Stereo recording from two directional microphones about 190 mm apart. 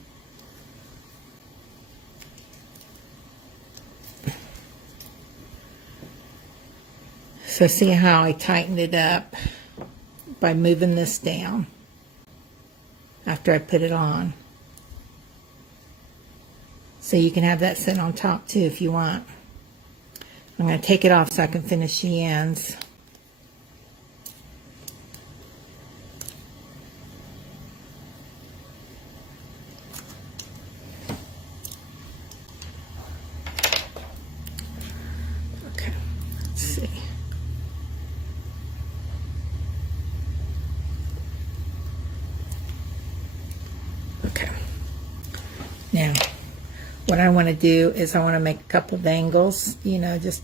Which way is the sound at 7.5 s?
50° right (ahead or behind).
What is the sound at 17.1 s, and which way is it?
Speech, 50° right (ahead or behind).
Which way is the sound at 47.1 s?
50° right (ahead or behind).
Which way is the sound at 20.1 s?
45° right (ahead or behind).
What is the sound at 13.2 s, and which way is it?
Speech, 50° right (ahead or behind).